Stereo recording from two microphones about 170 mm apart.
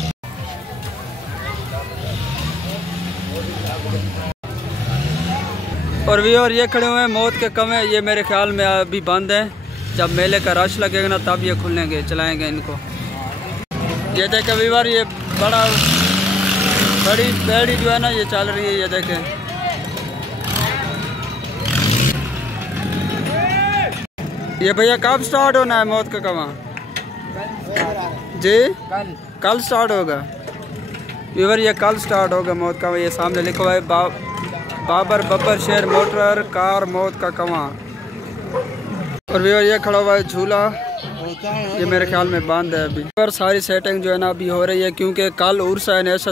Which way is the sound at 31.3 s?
5° right (ahead or behind).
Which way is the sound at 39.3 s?
Centre (ahead or behind).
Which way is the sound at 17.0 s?
Centre (ahead or behind).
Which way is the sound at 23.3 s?
70° right (ahead or behind).